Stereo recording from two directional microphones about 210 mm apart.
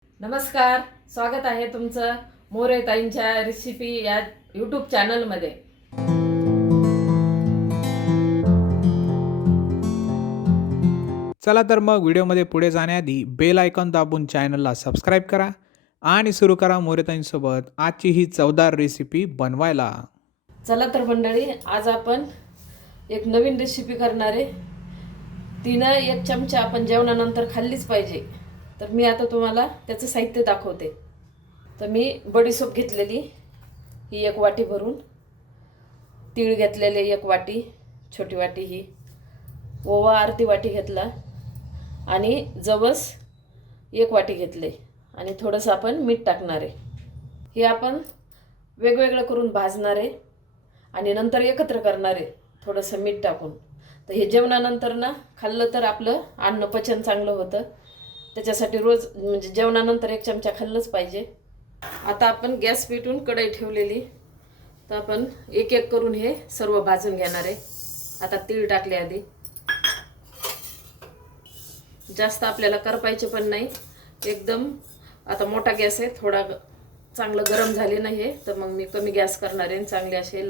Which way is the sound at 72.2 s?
50° right (ahead or behind).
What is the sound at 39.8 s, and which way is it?
A woman's voice, 35° right (ahead or behind).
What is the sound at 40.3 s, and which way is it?
A woman's voice, 35° right (ahead or behind).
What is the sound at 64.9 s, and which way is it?
A woman's voice, 50° right (ahead or behind).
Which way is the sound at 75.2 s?
50° right (ahead or behind).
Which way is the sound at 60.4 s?
35° right (ahead or behind).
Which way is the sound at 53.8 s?
35° right (ahead or behind).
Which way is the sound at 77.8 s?
50° right (ahead or behind).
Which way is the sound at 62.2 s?
50° right (ahead or behind).